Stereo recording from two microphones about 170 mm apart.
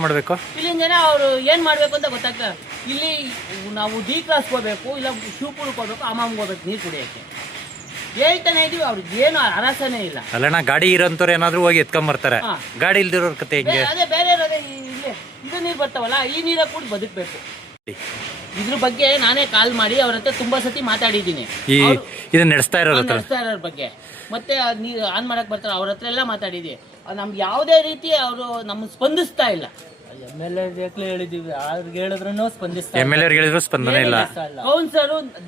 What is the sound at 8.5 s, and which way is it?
A woman's voice, 15° left (ahead or behind).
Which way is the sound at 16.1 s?
25° left (ahead or behind).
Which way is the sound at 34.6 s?
10° right (ahead or behind).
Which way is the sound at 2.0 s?
20° left (ahead or behind).